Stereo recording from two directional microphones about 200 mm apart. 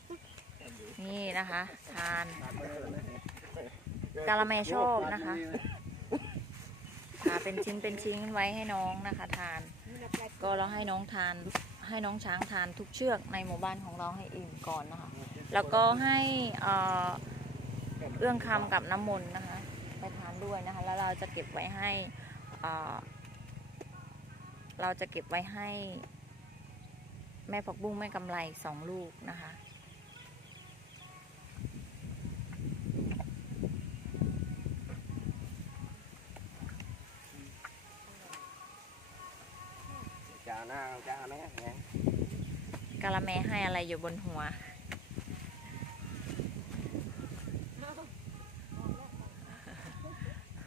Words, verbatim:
นี่นะคะทานกาละแมชอบนะคะทาเป็นชิ้นเป็นชิ้นไว้ให้น้องนะคะทานก็เราให้น้องทานให้น้องช้างทานทุกเชือกในหมู่บ้านของเราให้อิ่มก่อนนะคะแล้วก็ให้เอื้องคำกับน้ำมนต์นะคะไปทานด้วยนะคะแล้วเราจะเก็บไว้ให้เราจะเก็บไว้ให้แม่ผักบุ้งแม่กำไรสองลูกนะคะกาละแมให้อะไรอยู่บนหัว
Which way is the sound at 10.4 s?
25° right (ahead or behind).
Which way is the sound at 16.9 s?
10° right (ahead or behind).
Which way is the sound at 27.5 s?
10° right (ahead or behind).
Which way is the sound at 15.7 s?
20° right (ahead or behind).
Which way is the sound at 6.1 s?
20° right (ahead or behind).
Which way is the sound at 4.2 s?
10° right (ahead or behind).